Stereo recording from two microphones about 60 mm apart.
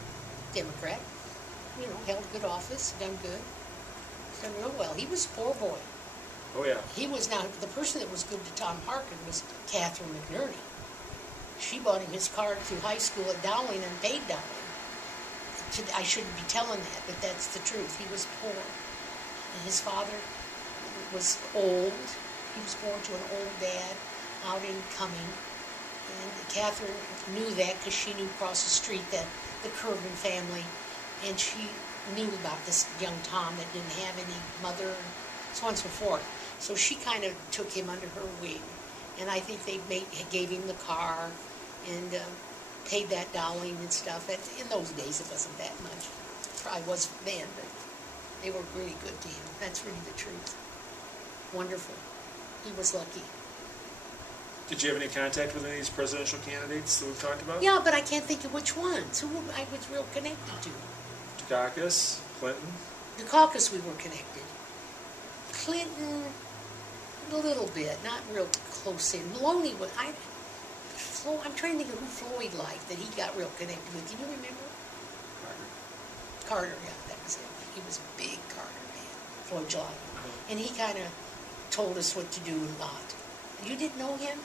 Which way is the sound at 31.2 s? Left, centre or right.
Centre.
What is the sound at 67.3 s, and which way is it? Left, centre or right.
Speech, centre.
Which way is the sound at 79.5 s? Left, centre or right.
Centre.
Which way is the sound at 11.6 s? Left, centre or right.
Centre.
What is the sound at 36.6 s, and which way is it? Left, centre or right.
Speech, centre.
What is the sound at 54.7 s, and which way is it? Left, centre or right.
Speech, centre.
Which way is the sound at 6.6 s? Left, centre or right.
Centre.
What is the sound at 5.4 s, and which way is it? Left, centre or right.
Speech, centre.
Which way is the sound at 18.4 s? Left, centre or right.
Left.